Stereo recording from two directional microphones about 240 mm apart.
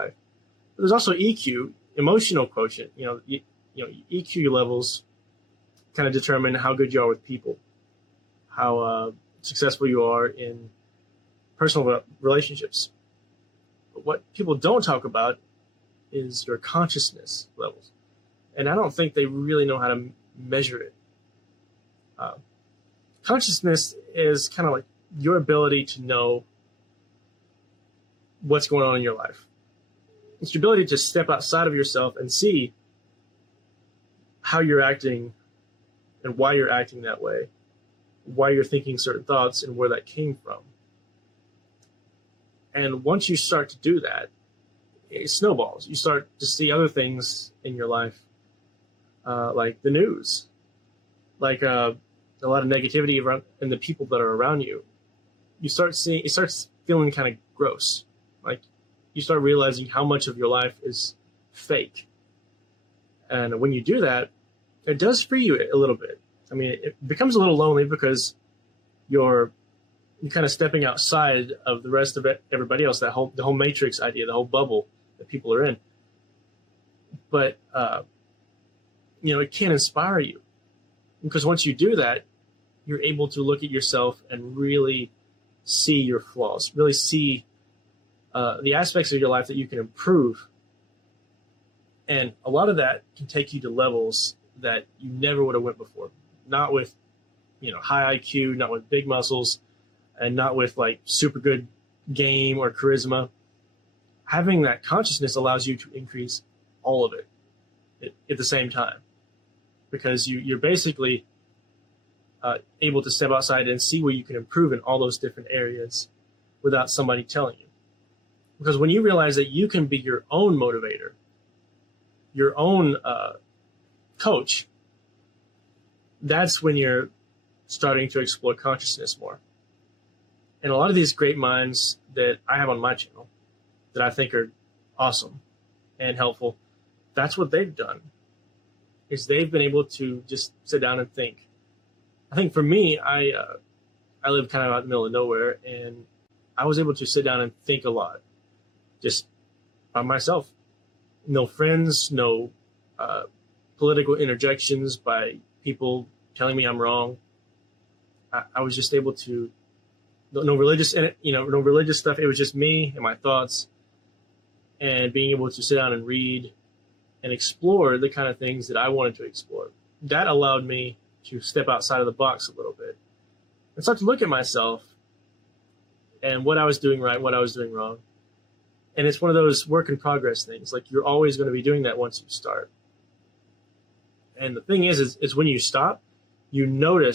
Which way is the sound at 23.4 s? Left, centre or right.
Centre.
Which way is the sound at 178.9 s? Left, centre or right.
Centre.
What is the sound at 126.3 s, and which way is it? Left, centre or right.
Speech, centre.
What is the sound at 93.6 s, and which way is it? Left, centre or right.
Speech, centre.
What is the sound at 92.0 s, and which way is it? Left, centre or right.
Speech, centre.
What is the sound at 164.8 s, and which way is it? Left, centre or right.
Speech, centre.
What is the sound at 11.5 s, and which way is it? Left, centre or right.
Speech, centre.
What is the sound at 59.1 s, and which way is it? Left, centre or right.
Speech, centre.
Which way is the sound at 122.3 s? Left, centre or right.
Centre.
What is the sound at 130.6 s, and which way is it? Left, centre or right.
Speech, centre.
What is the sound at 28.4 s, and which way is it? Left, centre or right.
Speech, centre.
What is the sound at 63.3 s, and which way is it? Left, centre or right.
Speech, centre.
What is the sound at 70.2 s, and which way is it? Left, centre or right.
Speech, centre.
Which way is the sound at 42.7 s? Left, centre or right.
Centre.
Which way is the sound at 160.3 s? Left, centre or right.
Centre.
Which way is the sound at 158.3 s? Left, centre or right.
Centre.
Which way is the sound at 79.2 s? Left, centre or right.
Centre.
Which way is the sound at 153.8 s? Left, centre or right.
Centre.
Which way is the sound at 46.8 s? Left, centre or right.
Centre.